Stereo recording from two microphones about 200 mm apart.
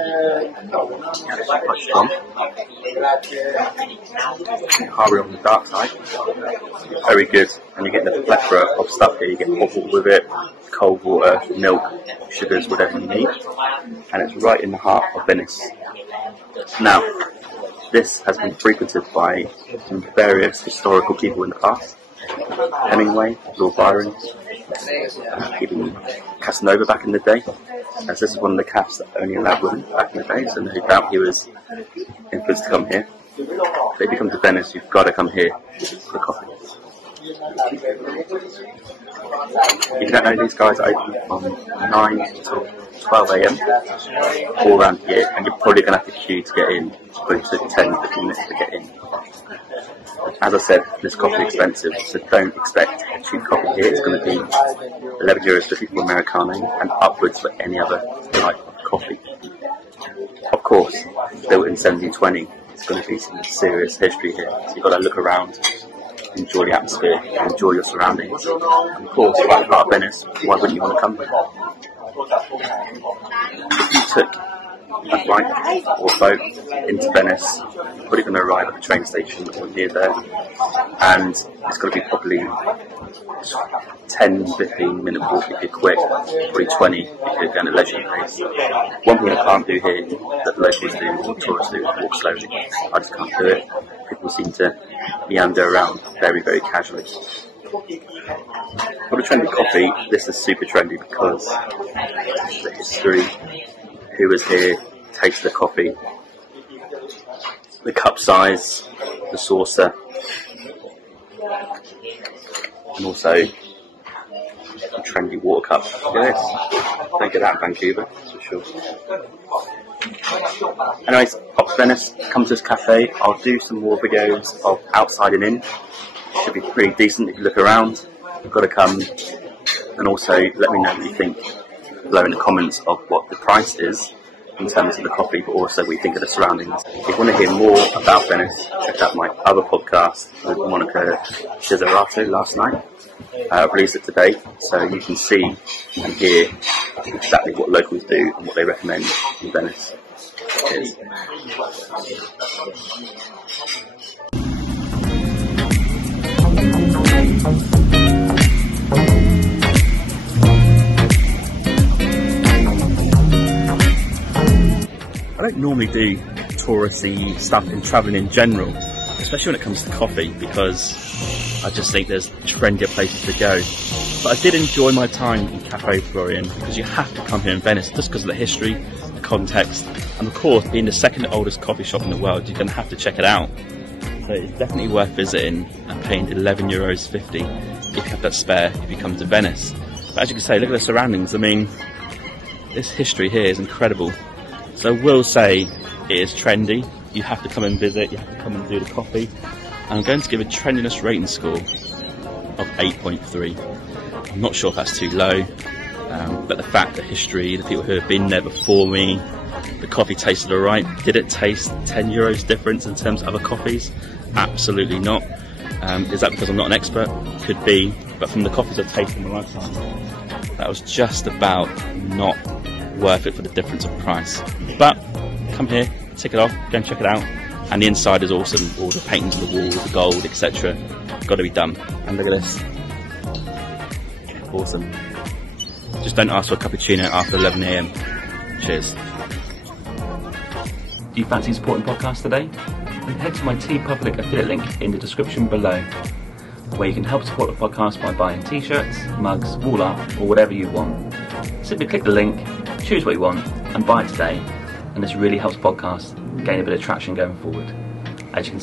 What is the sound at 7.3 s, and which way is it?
A man's voice, 5° right (ahead or behind).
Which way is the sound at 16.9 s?
Centre (ahead or behind).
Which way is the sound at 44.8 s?
Centre (ahead or behind).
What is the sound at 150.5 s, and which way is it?
Speech, 10° right (ahead or behind).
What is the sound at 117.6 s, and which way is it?
Speech, 5° left (ahead or behind).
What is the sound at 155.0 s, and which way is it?
Music, centre (ahead or behind).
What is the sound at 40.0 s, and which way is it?
A man's voice, centre (ahead or behind).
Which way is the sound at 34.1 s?
Centre (ahead or behind).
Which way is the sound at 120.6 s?
25° left (ahead or behind).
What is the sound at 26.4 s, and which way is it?
A man's voice, 5° right (ahead or behind).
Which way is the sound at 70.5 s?
Centre (ahead or behind).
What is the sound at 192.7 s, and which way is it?
Speech, 5° right (ahead or behind).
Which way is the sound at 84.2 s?
5° left (ahead or behind).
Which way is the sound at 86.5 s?
10° right (ahead or behind).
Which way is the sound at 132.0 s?
Centre (ahead or behind).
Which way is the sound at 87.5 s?
10° left (ahead or behind).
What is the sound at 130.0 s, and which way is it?
A man's voice, 5° right (ahead or behind).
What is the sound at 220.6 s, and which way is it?
Speech, centre (ahead or behind).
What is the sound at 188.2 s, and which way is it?
Speech, centre (ahead or behind).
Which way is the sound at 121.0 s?
Centre (ahead or behind).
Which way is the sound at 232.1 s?
20° right (ahead or behind).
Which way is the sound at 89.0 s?
Centre (ahead or behind).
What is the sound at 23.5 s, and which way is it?
A man's voice, 5° left (ahead or behind).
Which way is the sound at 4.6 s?
Centre (ahead or behind).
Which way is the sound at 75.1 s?
Centre (ahead or behind).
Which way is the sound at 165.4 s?
15° right (ahead or behind).